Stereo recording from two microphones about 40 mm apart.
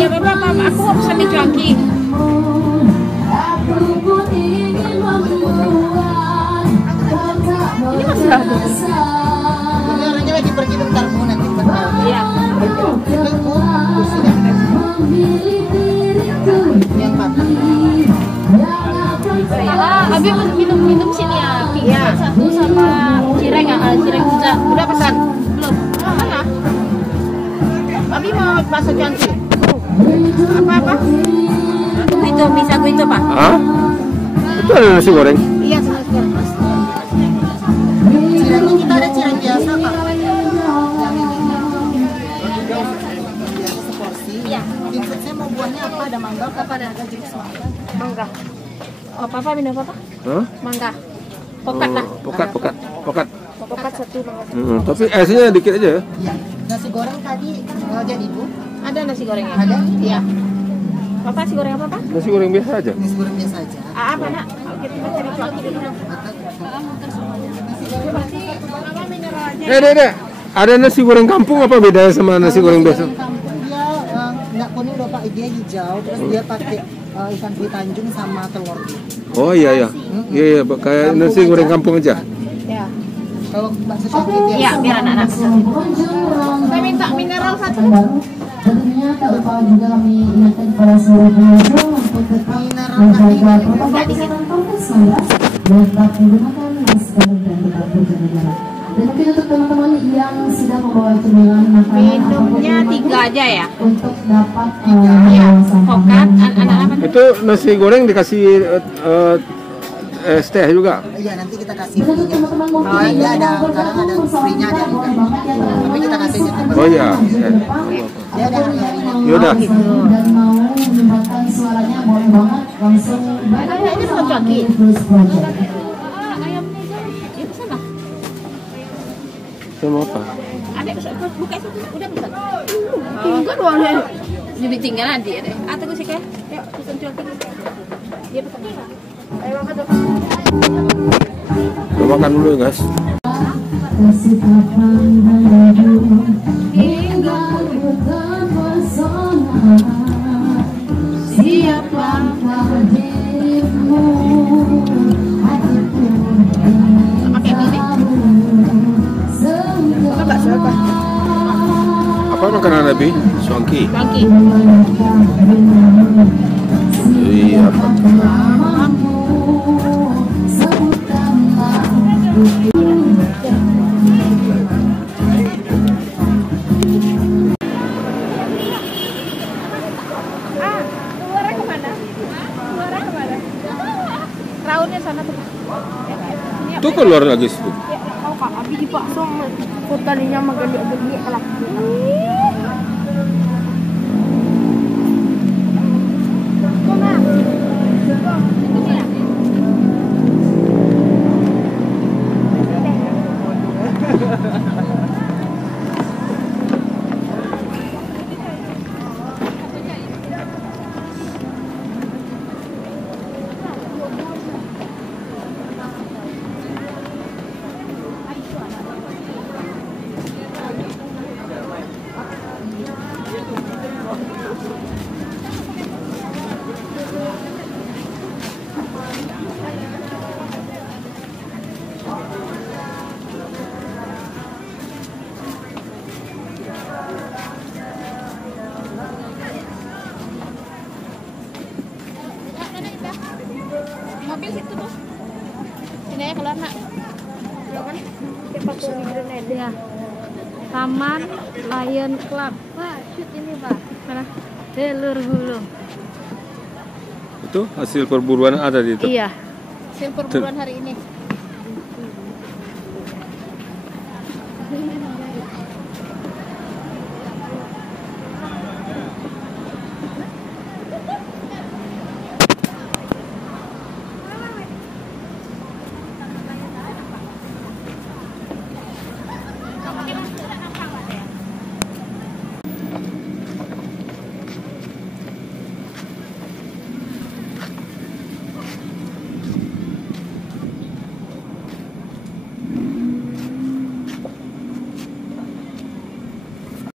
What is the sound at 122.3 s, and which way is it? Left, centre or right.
A woman's voice, centre.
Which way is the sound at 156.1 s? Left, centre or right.
Centre.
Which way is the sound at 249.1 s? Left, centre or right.
Right.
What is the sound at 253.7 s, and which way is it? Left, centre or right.
Speech, centre.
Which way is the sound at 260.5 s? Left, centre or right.
Centre.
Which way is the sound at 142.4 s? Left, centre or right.
Left.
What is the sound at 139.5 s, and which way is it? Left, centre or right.
Speech, centre.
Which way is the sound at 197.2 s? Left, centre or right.
Left.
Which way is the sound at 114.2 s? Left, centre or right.
Centre.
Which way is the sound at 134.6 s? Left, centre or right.
Centre.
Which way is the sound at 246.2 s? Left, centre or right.
Centre.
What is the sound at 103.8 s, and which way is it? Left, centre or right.
Speech, centre.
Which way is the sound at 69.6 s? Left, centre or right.
Centre.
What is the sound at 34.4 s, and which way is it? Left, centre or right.
Music, centre.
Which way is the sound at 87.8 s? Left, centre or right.
Centre.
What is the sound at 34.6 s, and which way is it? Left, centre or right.
Speech, centre.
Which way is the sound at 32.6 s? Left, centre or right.
Left.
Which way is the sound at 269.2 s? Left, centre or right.
Centre.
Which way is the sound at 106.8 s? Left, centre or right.
Centre.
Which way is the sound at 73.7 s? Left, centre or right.
Centre.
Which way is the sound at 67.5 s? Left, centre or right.
Centre.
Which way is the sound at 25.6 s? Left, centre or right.
Centre.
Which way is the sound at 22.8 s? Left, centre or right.
Centre.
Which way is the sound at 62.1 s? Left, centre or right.
Centre.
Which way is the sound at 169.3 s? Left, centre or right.
Centre.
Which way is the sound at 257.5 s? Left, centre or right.
Centre.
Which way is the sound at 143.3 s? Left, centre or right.
Centre.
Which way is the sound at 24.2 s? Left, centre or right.
Centre.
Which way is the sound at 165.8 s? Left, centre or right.
Centre.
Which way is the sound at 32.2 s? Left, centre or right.
Centre.